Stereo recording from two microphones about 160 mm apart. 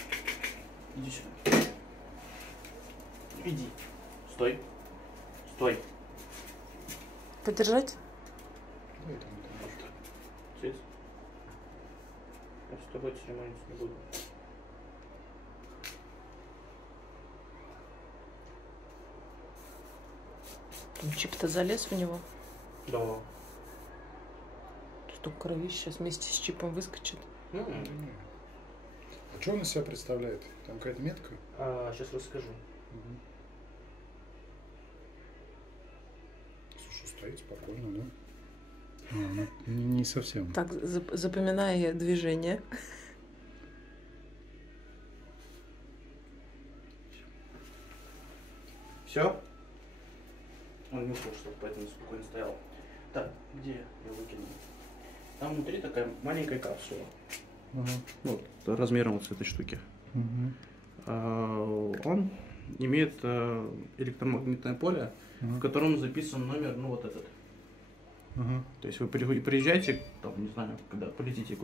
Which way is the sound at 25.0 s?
10° right (ahead or behind).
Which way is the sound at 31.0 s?
70° right (ahead or behind).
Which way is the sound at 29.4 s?
75° right (ahead or behind).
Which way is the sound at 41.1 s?
5° left (ahead or behind).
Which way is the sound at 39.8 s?
35° right (ahead or behind).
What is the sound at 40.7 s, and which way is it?
A woman's voice, 30° left (ahead or behind).